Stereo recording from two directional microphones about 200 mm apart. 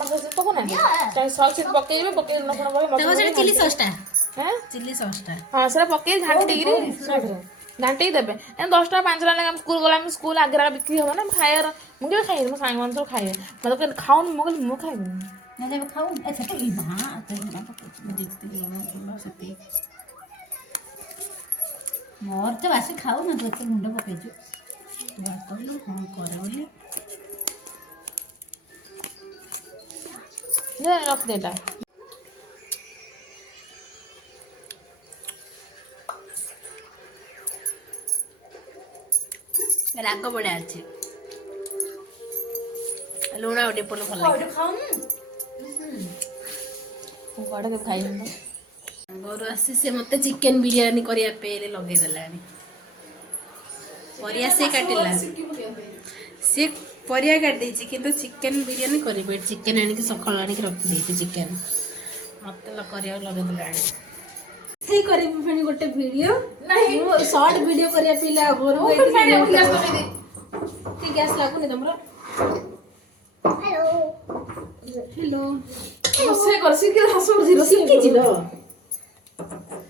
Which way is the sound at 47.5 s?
20° right (ahead or behind).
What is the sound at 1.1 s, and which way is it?
A woman's voice, 20° right (ahead or behind).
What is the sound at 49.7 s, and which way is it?
A woman's voice, centre (ahead or behind).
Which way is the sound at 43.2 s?
5° left (ahead or behind).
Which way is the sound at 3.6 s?
45° left (ahead or behind).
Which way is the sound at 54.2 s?
Centre (ahead or behind).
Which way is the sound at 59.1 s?
30° right (ahead or behind).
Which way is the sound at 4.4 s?
20° right (ahead or behind).